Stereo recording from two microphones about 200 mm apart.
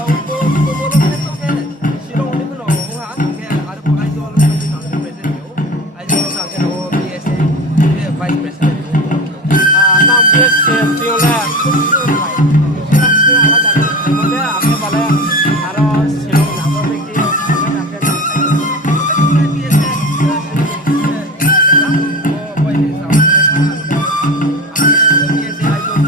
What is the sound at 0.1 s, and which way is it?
Music, 45° left (ahead or behind).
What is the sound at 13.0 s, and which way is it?
Music, 40° left (ahead or behind).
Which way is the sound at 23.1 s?
40° left (ahead or behind).